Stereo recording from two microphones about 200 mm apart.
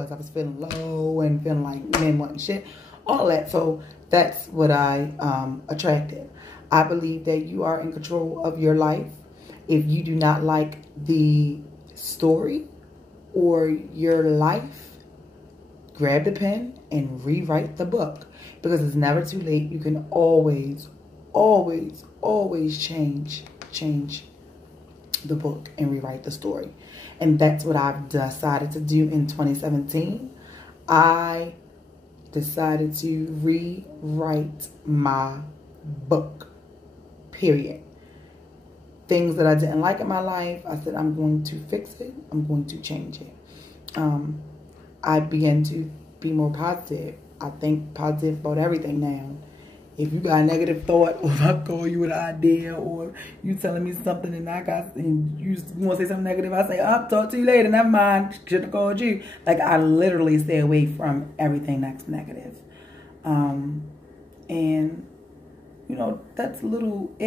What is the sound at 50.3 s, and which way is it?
Speech, 20° right (ahead or behind).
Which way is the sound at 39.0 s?
15° right (ahead or behind).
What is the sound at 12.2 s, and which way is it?
Speech, 10° right (ahead or behind).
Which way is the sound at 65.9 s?
10° right (ahead or behind).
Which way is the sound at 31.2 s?
15° right (ahead or behind).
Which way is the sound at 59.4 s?
10° right (ahead or behind).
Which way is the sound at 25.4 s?
20° right (ahead or behind).